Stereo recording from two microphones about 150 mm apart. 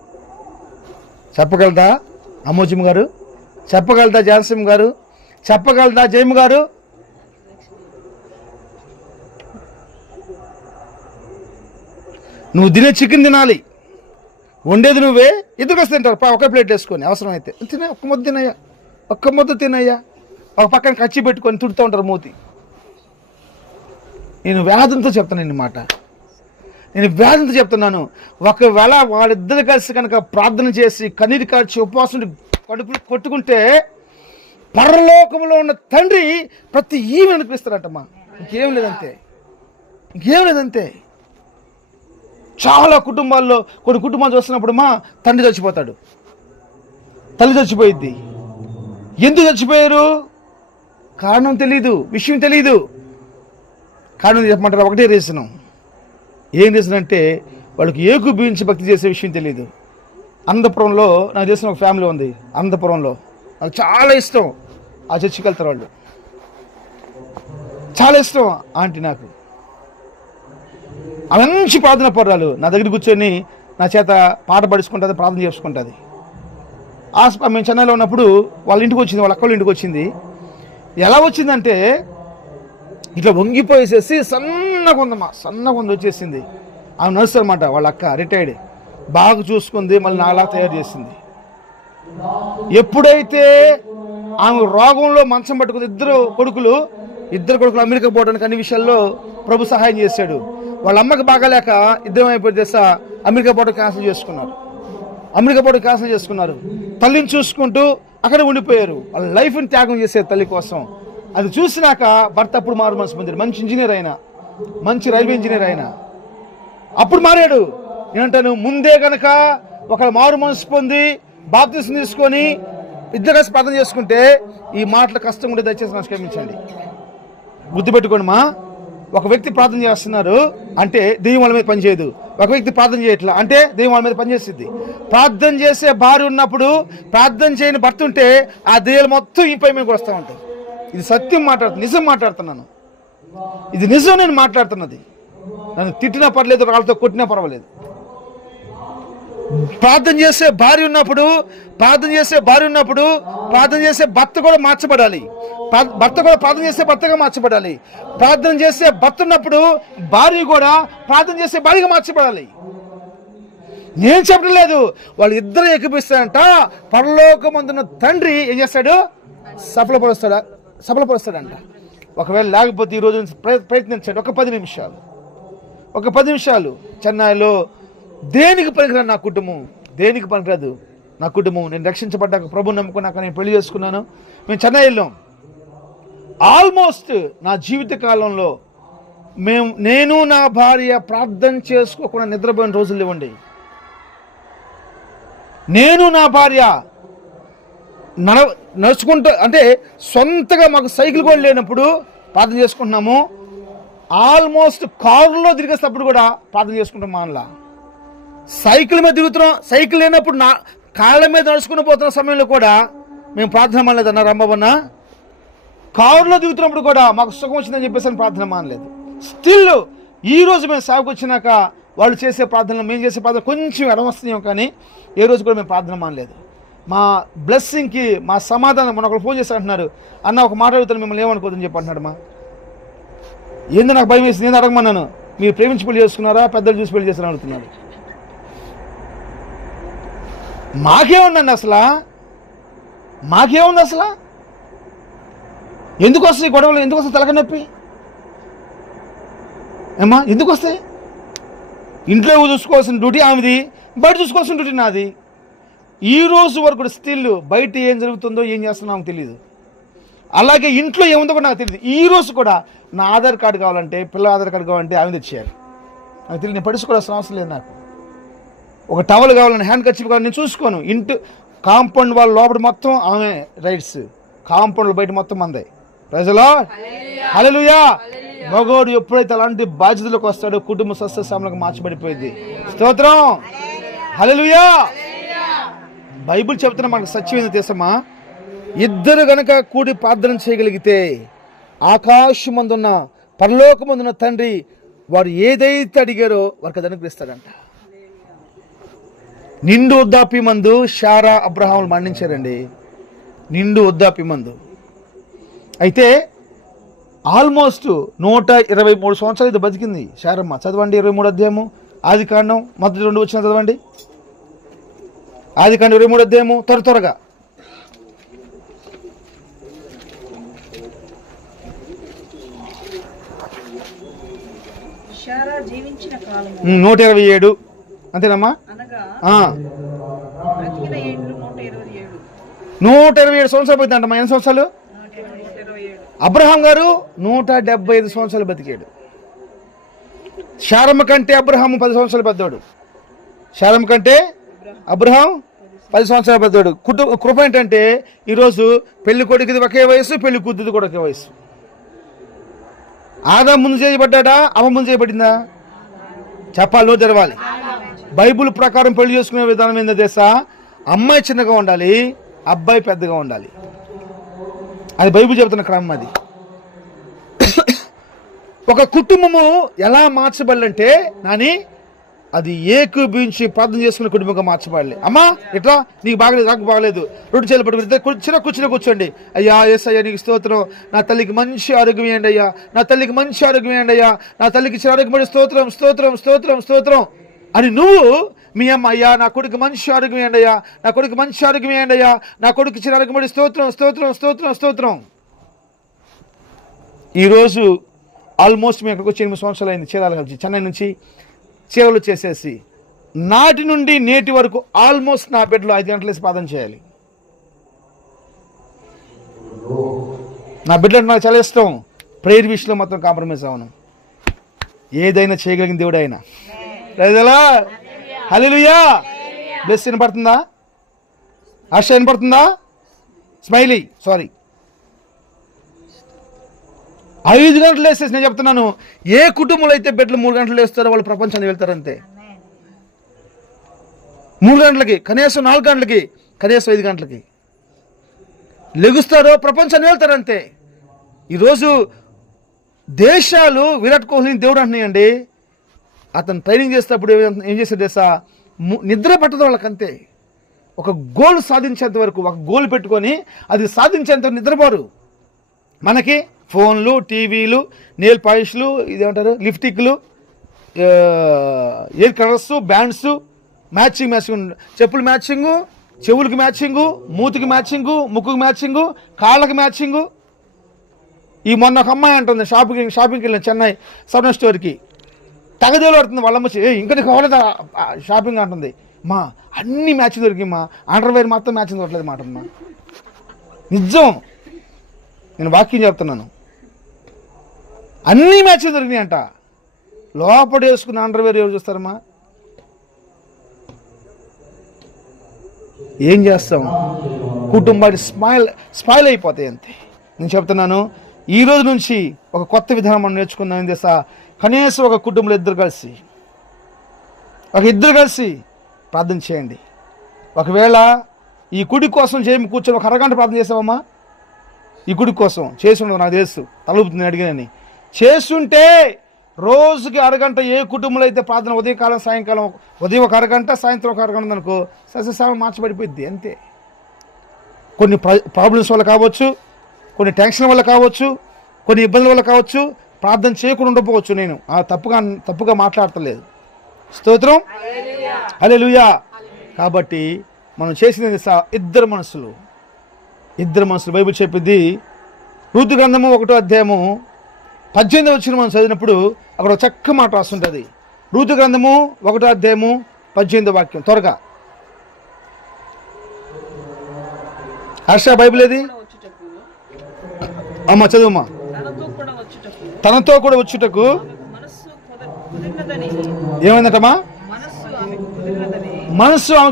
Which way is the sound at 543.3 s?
55° left (ahead or behind).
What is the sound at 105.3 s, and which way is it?
A man's voice, 75° left (ahead or behind).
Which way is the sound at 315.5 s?
60° left (ahead or behind).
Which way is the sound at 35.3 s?
80° left.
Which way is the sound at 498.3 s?
60° left (ahead or behind).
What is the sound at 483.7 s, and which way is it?
A man's voice, 50° left (ahead or behind).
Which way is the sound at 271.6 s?
45° left (ahead or behind).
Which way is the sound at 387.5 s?
60° left (ahead or behind).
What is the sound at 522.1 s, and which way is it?
A man's voice, 65° left (ahead or behind).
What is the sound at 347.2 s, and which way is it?
A man's voice, 70° left (ahead or behind).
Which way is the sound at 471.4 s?
60° left (ahead or behind).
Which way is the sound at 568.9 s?
50° left (ahead or behind).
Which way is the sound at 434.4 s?
75° left (ahead or behind).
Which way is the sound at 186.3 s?
50° left (ahead or behind).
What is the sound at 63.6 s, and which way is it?
A man's voice, 75° left (ahead or behind).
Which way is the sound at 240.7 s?
50° left (ahead or behind).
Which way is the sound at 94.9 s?
55° left (ahead or behind).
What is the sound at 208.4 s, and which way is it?
A man's voice, 70° left (ahead or behind).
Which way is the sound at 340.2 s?
60° left (ahead or behind).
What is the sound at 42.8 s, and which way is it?
A man's voice, 45° left (ahead or behind).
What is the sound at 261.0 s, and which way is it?
Speech, 55° left (ahead or behind).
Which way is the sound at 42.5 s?
55° left (ahead or behind).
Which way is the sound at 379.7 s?
75° left (ahead or behind).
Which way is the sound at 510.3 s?
45° left (ahead or behind).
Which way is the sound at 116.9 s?
50° left (ahead or behind).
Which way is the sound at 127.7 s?
50° left (ahead or behind).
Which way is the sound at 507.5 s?
50° left (ahead or behind).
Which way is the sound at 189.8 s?
65° left (ahead or behind).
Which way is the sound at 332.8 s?
60° left (ahead or behind).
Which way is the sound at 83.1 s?
65° left (ahead or behind).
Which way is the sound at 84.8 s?
60° left (ahead or behind).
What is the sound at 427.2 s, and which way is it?
A man's voice, 55° left (ahead or behind).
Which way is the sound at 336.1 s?
65° left (ahead or behind).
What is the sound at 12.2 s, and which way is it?
A man's voice, 75° left (ahead or behind).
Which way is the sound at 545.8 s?
60° left (ahead or behind).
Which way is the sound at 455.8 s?
65° left (ahead or behind).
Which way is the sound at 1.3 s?
70° left (ahead or behind).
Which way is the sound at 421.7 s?
60° left (ahead or behind).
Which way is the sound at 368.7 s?
70° left (ahead or behind).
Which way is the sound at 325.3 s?
90° right.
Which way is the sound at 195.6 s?
50° left (ahead or behind).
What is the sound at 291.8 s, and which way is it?
A man's voice, 75° left (ahead or behind).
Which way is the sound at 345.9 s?
90° left.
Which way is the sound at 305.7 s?
60° left (ahead or behind).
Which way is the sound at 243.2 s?
50° left (ahead or behind).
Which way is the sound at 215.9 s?
55° left (ahead or behind).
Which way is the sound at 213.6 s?
85° left.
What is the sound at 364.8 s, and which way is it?
A man's voice, 60° left (ahead or behind).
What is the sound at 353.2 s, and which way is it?
A man's voice, 60° left (ahead or behind).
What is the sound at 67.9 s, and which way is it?
A man's voice, 55° left (ahead or behind).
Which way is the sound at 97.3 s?
70° left (ahead or behind).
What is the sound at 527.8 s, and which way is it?
A man's voice, 65° left (ahead or behind).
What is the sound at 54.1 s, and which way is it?
A man's voice, 70° left (ahead or behind).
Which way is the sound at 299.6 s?
65° left (ahead or behind).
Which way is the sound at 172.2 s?
55° left (ahead or behind).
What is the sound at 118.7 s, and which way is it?
A man's voice, 60° left (ahead or behind).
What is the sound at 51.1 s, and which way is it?
A man's voice, 70° left (ahead or behind).